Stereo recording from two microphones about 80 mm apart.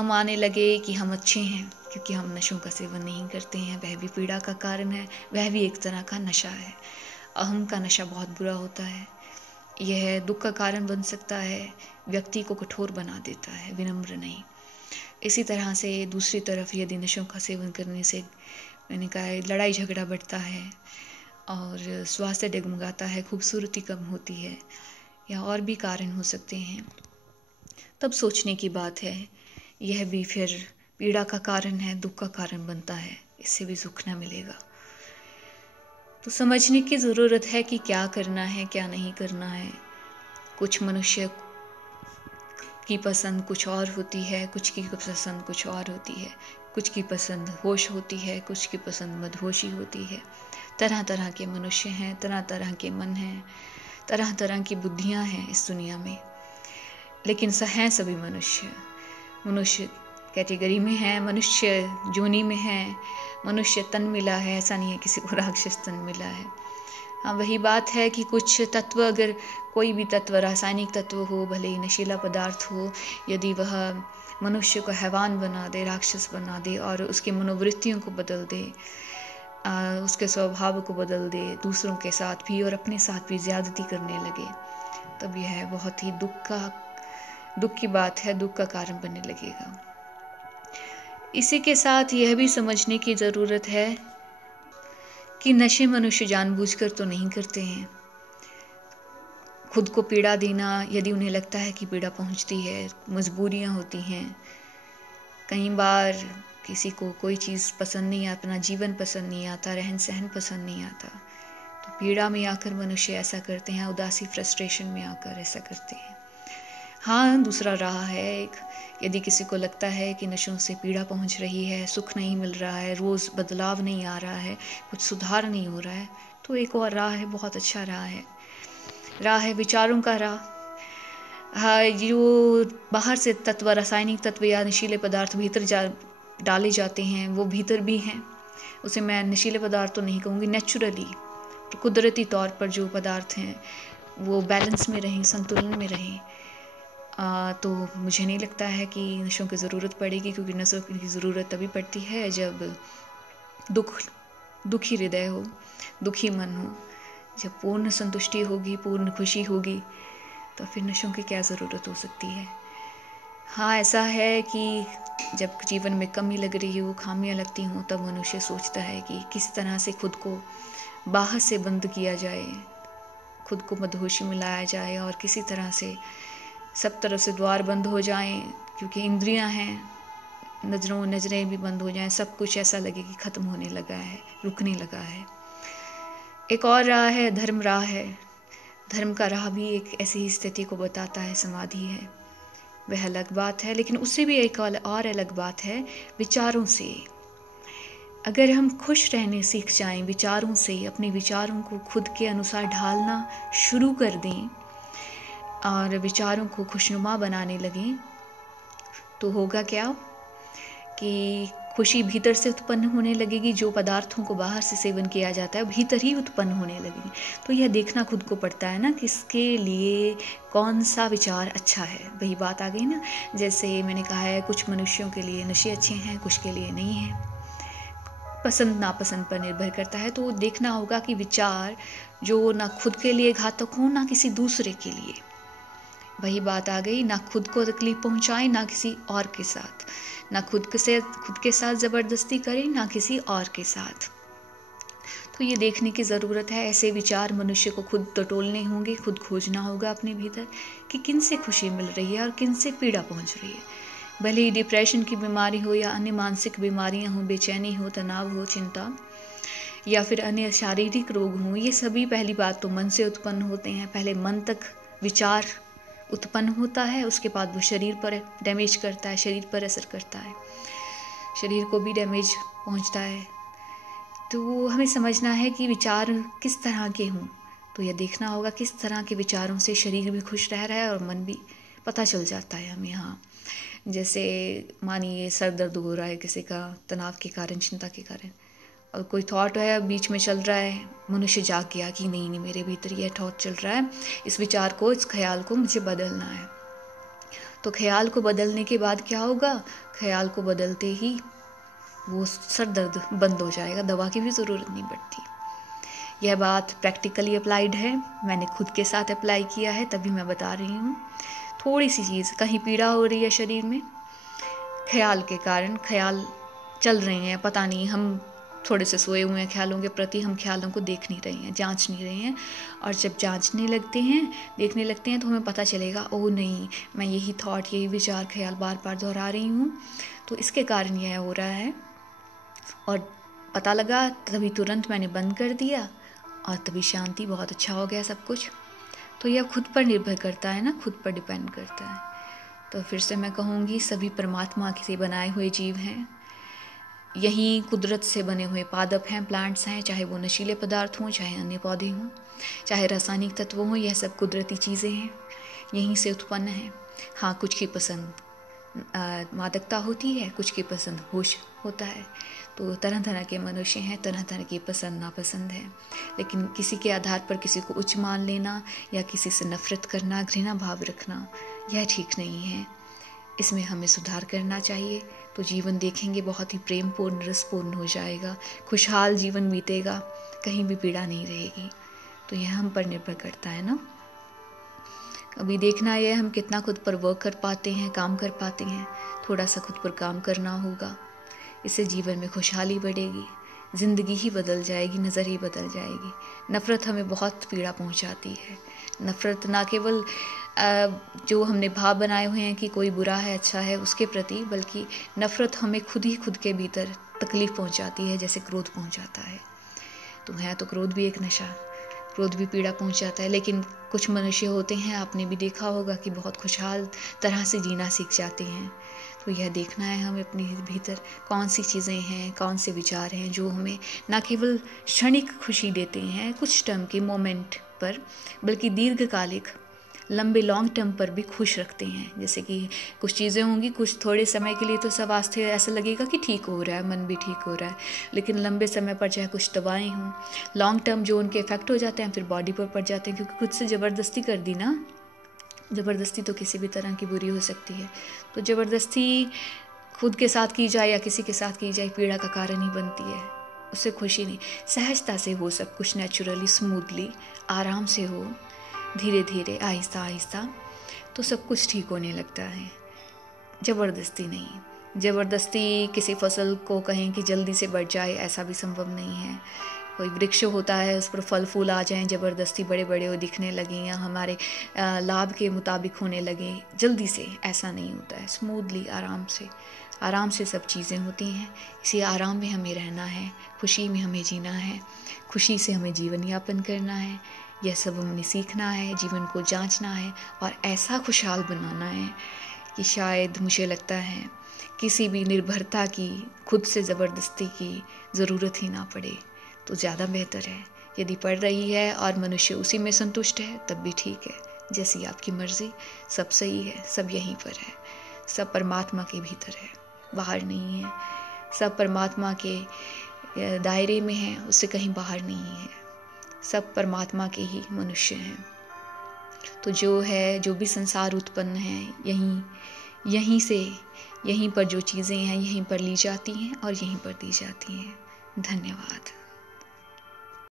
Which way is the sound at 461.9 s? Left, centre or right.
Left.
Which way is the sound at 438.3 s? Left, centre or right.
Left.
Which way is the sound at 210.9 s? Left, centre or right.
Centre.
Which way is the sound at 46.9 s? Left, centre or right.
Centre.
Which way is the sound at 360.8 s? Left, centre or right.
Left.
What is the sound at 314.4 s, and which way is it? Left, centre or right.
Music, centre.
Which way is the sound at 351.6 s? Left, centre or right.
Left.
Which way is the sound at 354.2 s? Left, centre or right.
Left.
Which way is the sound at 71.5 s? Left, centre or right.
Centre.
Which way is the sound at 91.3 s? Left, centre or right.
Centre.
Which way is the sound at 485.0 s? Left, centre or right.
Centre.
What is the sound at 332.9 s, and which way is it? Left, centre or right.
A woman's voice, left.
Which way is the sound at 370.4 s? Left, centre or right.
Left.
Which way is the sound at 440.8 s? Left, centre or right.
Left.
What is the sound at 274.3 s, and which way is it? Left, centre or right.
A woman's voice, left.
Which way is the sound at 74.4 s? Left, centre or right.
Left.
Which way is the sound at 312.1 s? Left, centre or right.
Centre.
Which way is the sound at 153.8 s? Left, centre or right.
Left.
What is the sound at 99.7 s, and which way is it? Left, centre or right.
Speech, centre.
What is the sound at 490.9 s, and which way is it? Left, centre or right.
A woman's voice, centre.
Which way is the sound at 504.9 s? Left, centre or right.
Centre.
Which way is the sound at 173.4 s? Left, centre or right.
Centre.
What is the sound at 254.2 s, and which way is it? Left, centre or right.
A woman's voice, centre.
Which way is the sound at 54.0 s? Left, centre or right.
Centre.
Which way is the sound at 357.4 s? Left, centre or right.
Centre.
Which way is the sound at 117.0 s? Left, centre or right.
Centre.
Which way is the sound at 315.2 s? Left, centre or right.
Left.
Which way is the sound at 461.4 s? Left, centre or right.
Left.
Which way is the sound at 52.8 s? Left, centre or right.
Centre.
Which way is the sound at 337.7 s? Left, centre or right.
Centre.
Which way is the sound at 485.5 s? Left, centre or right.
Left.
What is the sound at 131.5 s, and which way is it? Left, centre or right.
Speech, centre.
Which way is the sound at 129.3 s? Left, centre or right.
Centre.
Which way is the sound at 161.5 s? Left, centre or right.
Left.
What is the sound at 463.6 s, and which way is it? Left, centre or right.
Speech, centre.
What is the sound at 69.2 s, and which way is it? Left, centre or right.
Speech, centre.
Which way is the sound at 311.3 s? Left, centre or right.
Centre.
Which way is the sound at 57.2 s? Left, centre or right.
Centre.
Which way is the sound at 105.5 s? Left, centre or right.
Centre.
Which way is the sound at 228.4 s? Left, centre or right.
Left.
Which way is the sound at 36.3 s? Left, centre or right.
Centre.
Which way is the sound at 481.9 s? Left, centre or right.
Centre.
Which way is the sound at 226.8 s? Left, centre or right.
Centre.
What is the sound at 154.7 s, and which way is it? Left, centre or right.
Speech, centre.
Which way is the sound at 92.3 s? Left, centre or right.
Centre.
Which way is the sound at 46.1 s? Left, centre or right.
Centre.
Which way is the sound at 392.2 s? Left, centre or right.
Centre.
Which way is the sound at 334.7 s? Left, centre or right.
Centre.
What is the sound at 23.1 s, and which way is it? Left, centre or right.
Speech, centre.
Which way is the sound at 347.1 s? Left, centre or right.
Centre.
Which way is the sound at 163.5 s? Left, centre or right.
Centre.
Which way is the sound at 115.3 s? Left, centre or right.
Centre.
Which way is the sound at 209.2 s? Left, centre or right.
Centre.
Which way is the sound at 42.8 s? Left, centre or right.
Centre.